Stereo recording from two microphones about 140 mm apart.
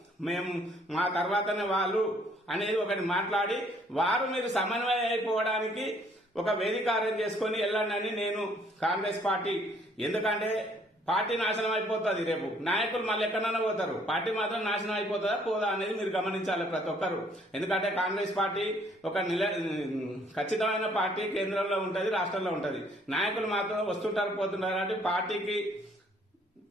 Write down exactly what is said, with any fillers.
మేము మా తర్వాతనే వాళ్ళు అనేది ఒకటి మాట్లాడి వారు మీరు సమన్వయం అయిపోవడానికి ఒక వేదిక అరేంజ్ చేసుకుని వెళ్ళండి అని నేను కాంగ్రెస్ పార్టీ, ఎందుకంటే పార్టీ నాశనం అయిపోతుంది. రేపు నాయకులు మళ్ళీ ఎక్కడైనా పోతారు, పార్టీ మాత్రం నాశనం అయిపోతుందా పోదా అనేది మీరు గమనించాలి ప్రతి ఒక్కరు. ఎందుకంటే కాంగ్రెస్ పార్టీ ఒక నిల ఖచ్చితమైన పార్టీ, కేంద్రంలో ఉంటది, రాష్ట్రంలో ఉంటది. నాయకులు మాత్రం వస్తుంటారు పోతుంటారు. అంటే పార్టీకి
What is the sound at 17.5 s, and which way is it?
A man's voice, 5° left (ahead or behind).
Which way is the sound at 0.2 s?
Centre (ahead or behind).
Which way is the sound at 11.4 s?
50° left (ahead or behind).